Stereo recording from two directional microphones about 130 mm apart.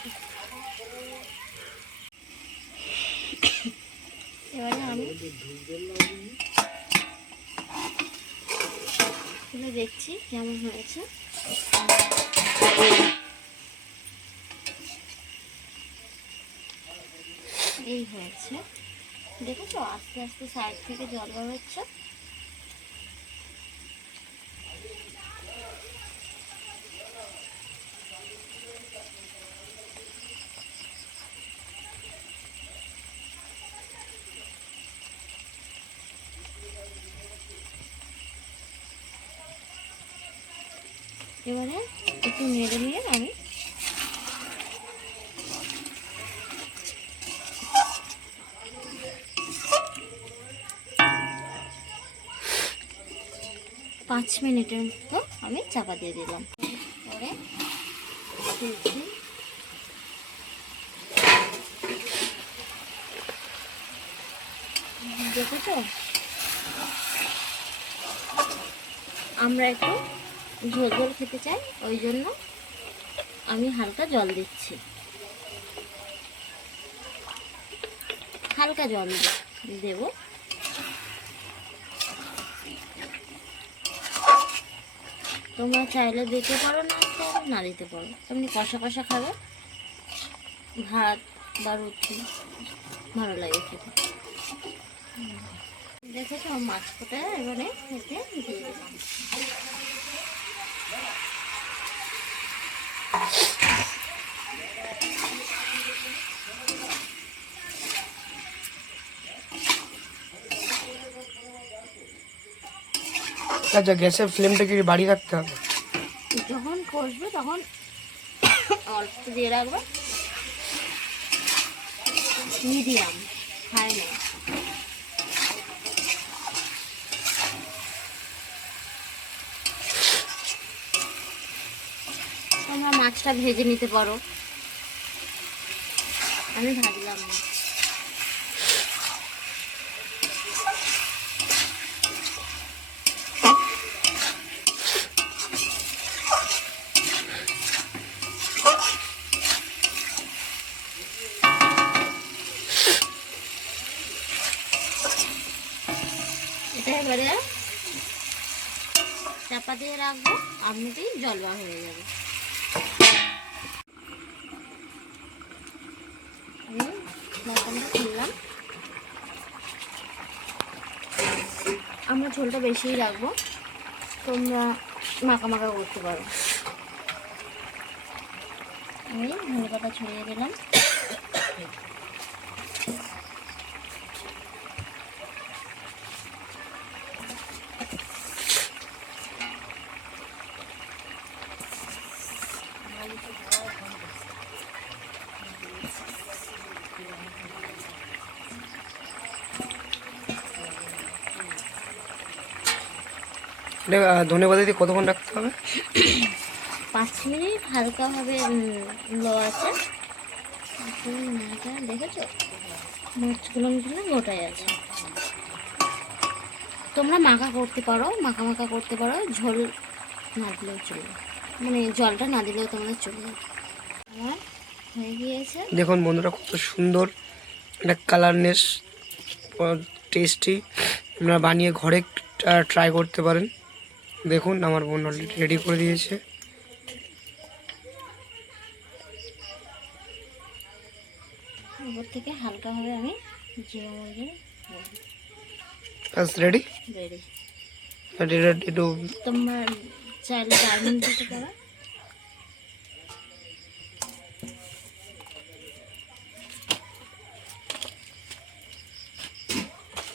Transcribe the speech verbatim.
এবারে আমি দেখছি কেমন হয়েছে। এই হয়েছে, দেখেছো আস্তে আস্তে সাইড থেকে জল বার হচ্ছে। এবারে একটু নেড়ে নিয়ে আমি পাঁচ মিনিটের মতো আমি চাপা দিয়ে দিলাম। পরে দেখো আমরা একটু ঝোল ঝোল খেতে চাই, ওই জন্য আমি হালকা জল দিচ্ছি, হালকা জল দেব। তোমরা চাইলে দিতে পারো, না না দিতে পারো, এমনি কষা কষা খাবে, ভাত বা রুটি ভালো লাগে খেতে। দেখেছো মাছ কোটা এবারে এতে দিয়ে দিলাম। আচ্ছা, গ্যাসের ফ্লেমটা কি বাড়িয়ে রাখতে হবে? যখন কষবে তখন অল্প দিয়ে রাখবে, মিডিয়াম হাই না। তোমরা মাছটা ভেজে নিতে পারো, আমি ভাজলাম না। এটা এবারে চাপা দিয়ে রাখবো, এমনিতেই জল বার হয়ে যাবে। আমি মটনটা খুললাম, আমরা ঝোলটা বেশিই রাখবো, তোমরা মাখা মাখা করতে পারো। আমি ধনে পাতা ছড়িয়ে দিলাম। ধনে পাতা দিয়ে কতক্ষণ রাখতে হবে? পাঁচ মিনিট হালকাভাবে লো আছে। দেখেছো মাছগুলো গোটাই আছে। তোমরা মাখা করতে পারো, মাখা মাখা করতে পারো, ঝোল না দিলেও চলবে, মানে জলটা না দিলেও তোমাদের চলবে। আমার হয়ে গিয়েছে। দেখুন বন্ধুরা কত সুন্দর একটা কালারনেস, টেস্টি। আপনারা বানিয়ে ঘরে ট্রাই করতে পারেন। দেখুন আমার বোন অলরেডি রেডি করে দিয়েছে। উপর থেকে হালকাভাবে আমি জিরা মরিচ বাস ready ready ready ready to. তোমরা চাইলে ডায়মন্ড দিতে পারো।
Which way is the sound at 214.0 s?
45° left (ahead or behind).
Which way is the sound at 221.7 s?
90° left.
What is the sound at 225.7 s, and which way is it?
Speech, centre (ahead or behind).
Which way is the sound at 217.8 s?
80° left.